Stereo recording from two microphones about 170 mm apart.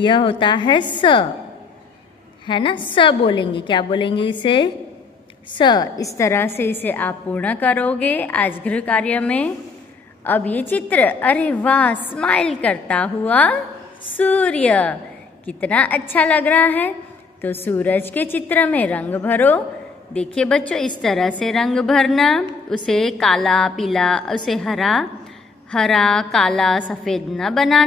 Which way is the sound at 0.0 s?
30° left (ahead or behind).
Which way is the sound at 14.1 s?
10° left (ahead or behind).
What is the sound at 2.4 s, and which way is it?
A woman's voice, 30° left (ahead or behind).